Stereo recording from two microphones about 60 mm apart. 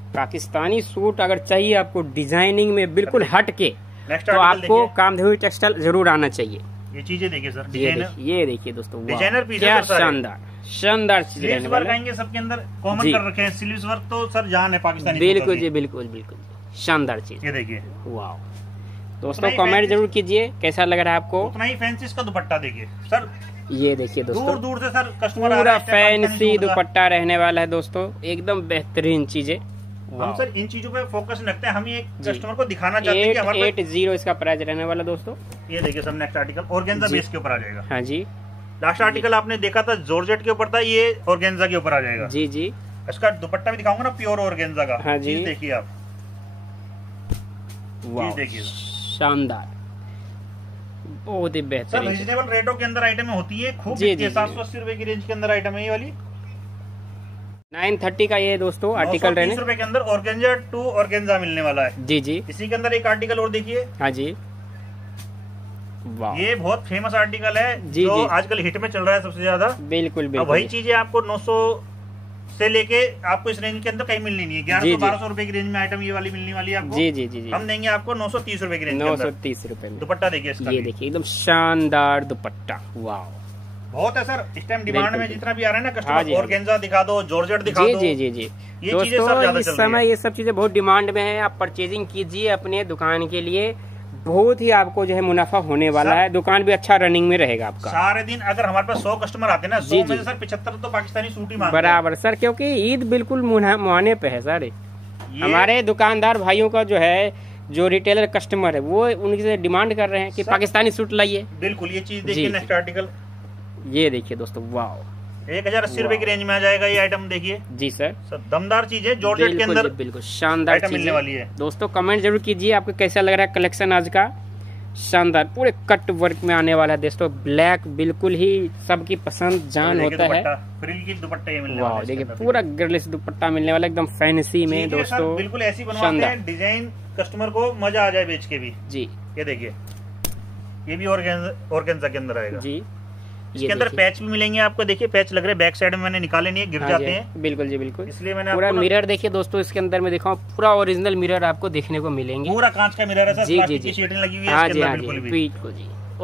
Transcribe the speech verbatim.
Pakistani suit अगर चाहिए आपको डिजाइनिंग में बिल्कुल हट के, तो आपको कामदेव टेक्सटाइल जरूर आना चाहिए। ये चीजें देखिए सर, डिजाइनर, ये देखिए दोस्तों डिजाइनर पीस, क्या शानदार शानदार चीज रहने वाला है। सबके अंदर कॉमन कर रखे हैं, स्लीव्स वर्क तो सर जान है पाकिस्तानी। बिल्कुल जी, बिल्कुल बिल्कुल शानदार चीज। ये देखिए, वाह दोस्तों, कमेंट जरूर कीजिए कैसा लग रहा है आपको। उतना ही फैंसी इसका दुपट्टा देखिए सर, ये देखिए दोस्तों, दूर दूर से सर कस्टमर पूरा फैंसी दुपट्टा रहने वाला है दोस्तों, एकदम बेहतरीन चीजें। हम सर इन चीजों पे फोकस रखते हैं, हम एक कस्टमर को दिखाना चाहते हैं कि हमारे एट जीरो इसका प्राइस रहने वाला दोस्तों। ये देखिए सब नेक्स्ट आर्टिकल ऑर्गेन्जा बेस के ऊपर आ जाएगा। हाँ जी, लास्ट आर्टिकल आपने देखा था जॉर्जेट के ऊपर था, ये ऑर्गेन्जा के ऊपर आ जाएगा। जी जी, इसका दुपट्टा भी दिखाऊंगा ना, प्योर ऑर्गेन्जा का। हाँ जी, देखिए आप, देखिए शानदार, बहुत ही बेहतरीन। रिजनेबल रेटों के अंदर आइटम होती है, खूब सात सौ अस्सी रुपए की रेंज के अंदर आइटम है ये वाली। नाइन थर्टी का ये दोस्तों आर्टिकल रहने रुपए के अंदर ऑर्गेन्जा टू ऑर्गेन्जा मिलने वाला है। जी जी, इसी के अंदर एक आर्टिकल और देखिए। हाँ जी, वाह, ये बहुत फेमस आर्टिकल है जी, जो जी। आजकल हिट में चल रहा है सबसे ज्यादा। बिल्कुल बिल्कुल, वही चीजें आपको नौ सौ से लेके आपको इस रेंज के अंदर कहीं मिलनी नहीं है। ग्यारह सौ बारह सौ रुपए की रेंज में आइटम ये वाली मिलने वाली है आपको। जी जी जी, हम देंगे आपको नौ सौ तीस रुपए की रेंज, नौ सौ तीस रुपए में। दुपट्टा देखिए इसका, ये देखिए एकदम शानदार दुपट्टा, वाह बहुत है सर। इस टाइम डिमांड में जितना भी आ रहा है ना कस्टमर, ऑर्गेन्जा दिखा दो, जॉर्जेट दिखा दो। जी जी जी, ये चीजें सर ज्यादा इस समय ये सब चीजें बहुत डिमांड में है। आप परचेजिंग कीजिए अपने दुकान के लिए, बहुत ही आपको जो है मुनाफा होने वाला है, दुकान भी अच्छा रनिंग में रहेगा आपका। सारे दिन अगर हमारे पास सौ कस्टमर आते हैं ना, सौ में सर पचहत्तर तो पाकिस्तानी सूट ही मांगते हैं। बराबर सर, क्योंकि ईद बिल्कुल मुहाने पे है सर। हमारे दुकानदार भाइयों का जो है, जो रिटेलर कस्टमर है, वो उनसे डिमांड कर रहे हैं कि पाकिस्तानी सूट लाइए। बिल्कुल, ये चीज देखिए नेक्स्ट आर्टिकल, ये देखिए दोस्तों, वाह एक हजार अस्सी रुपए की रेंज में आ जाएगा ये आइटम। देखिए जी सर, सर दमदार चीज है, जॉर्जेट के अंदर बिल्कुल शानदार चीज मिलने वाली है दोस्तों। कमेंट जरूर कीजिए आपको कैसा लग रहा है कलेक्शन आज का। शानदार पूरे कट वर्क में आने वाला है दोस्तों, ब्लैक बिल्कुल ही सबकी पसंद जान होता है। फ्रिल की दुपट्टे मिलने वाला है, देखिए पूरा गर्लिश दुपट्टा मिलने वाला एकदम फैंसी में दोस्तों, बिल्कुल ऐसी बनवाते हैं डिजाइन कस्टमर को मजा आ जाए बेच के भी। जी, ये देखिए, ये भी ऑर्गेन्जा के अंदर आएगा जी। इसके अंदर पैच भी मिलेंगे आपको, देखिए पैच लग रहे हैं, बैक साइड में मैंने निकाले नहीं है, गिर जाते हैं। बिल्कुल जी बिल्कुल, इसलिए मैंने पूरा मिरर देखिए दोस्तों, इसके अंदर में दिखाऊं, पूरा ओरिजिनल मिरर आपको देखने को मिलेंगे, पूरा कांच का मिरर है सर, प्लास्टिक की शीटें लगी हुई है इसके अंदर बिल्कुल भी।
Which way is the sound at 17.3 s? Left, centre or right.
Centre.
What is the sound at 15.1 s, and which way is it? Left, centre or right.
Speech, centre.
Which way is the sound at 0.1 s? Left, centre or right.
Centre.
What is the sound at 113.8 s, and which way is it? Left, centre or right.
Speech, left.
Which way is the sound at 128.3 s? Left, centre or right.
Left.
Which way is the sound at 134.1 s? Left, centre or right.
Right.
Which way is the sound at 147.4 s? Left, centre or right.
Centre.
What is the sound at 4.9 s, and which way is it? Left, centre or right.
Speech, left.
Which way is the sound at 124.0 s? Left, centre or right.
Left.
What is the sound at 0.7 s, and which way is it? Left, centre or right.
Speech, left.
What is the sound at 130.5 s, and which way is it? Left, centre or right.
Speech, right.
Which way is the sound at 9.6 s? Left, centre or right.
Left.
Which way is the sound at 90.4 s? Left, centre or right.
Left.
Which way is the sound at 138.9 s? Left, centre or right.
Centre.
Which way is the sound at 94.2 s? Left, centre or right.
Left.